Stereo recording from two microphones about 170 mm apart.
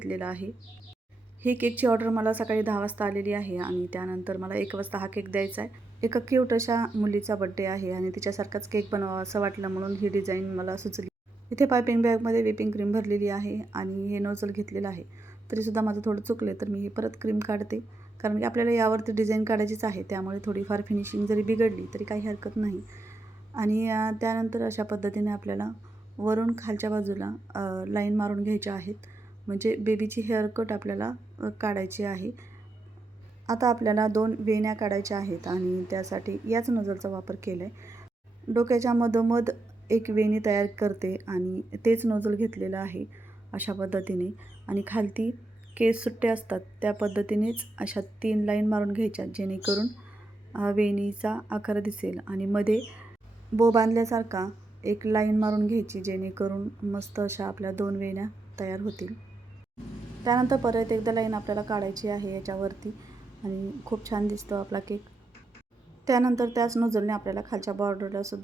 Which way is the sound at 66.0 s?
20° right (ahead or behind).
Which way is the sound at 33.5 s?
20° right (ahead or behind).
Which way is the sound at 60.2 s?
20° right (ahead or behind).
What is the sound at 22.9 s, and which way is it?
A woman's voice, 15° right (ahead or behind).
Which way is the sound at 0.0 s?
10° right (ahead or behind).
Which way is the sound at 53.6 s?
20° right (ahead or behind).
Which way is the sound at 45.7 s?
5° right (ahead or behind).